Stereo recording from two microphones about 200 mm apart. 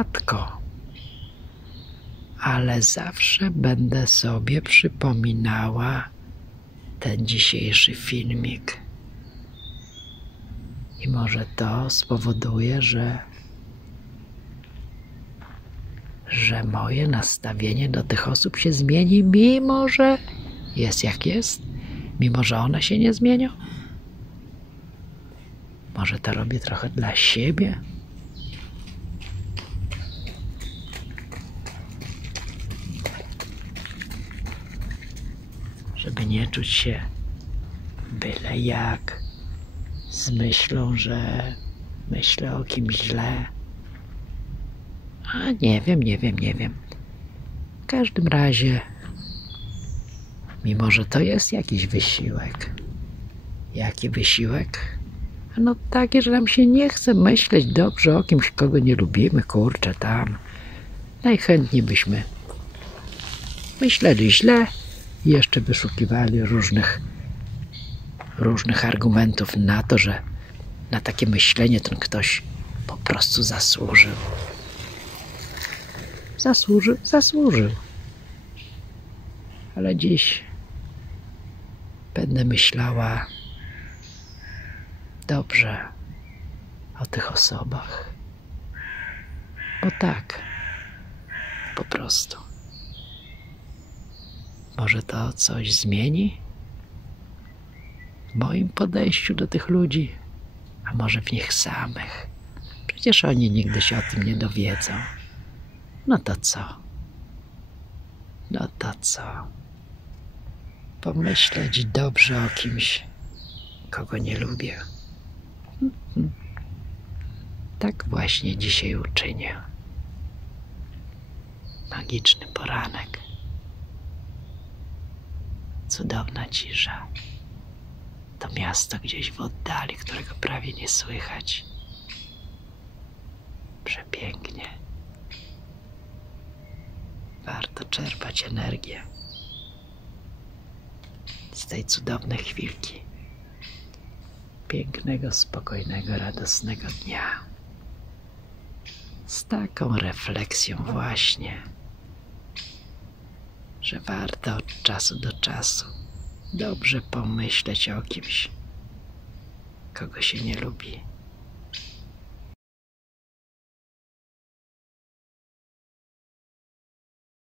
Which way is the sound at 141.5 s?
Centre (ahead or behind).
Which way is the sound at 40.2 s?
15° left (ahead or behind).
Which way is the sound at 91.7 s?
Centre (ahead or behind).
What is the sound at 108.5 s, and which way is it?
Speech, centre (ahead or behind).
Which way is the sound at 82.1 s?
5° left (ahead or behind).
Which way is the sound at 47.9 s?
10° left (ahead or behind).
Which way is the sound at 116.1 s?
10° left (ahead or behind).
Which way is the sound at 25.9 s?
Centre (ahead or behind).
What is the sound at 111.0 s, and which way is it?
Speech, centre (ahead or behind).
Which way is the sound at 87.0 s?
10° left (ahead or behind).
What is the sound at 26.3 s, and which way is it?
Speech, 15° left (ahead or behind).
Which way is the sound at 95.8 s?
Centre (ahead or behind).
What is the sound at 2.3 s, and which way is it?
Speech, 5° left (ahead or behind).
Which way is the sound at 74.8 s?
35° right (ahead or behind).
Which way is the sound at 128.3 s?
Centre (ahead or behind).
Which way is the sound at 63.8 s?
Centre (ahead or behind).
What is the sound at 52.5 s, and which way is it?
Speech, 5° left (ahead or behind).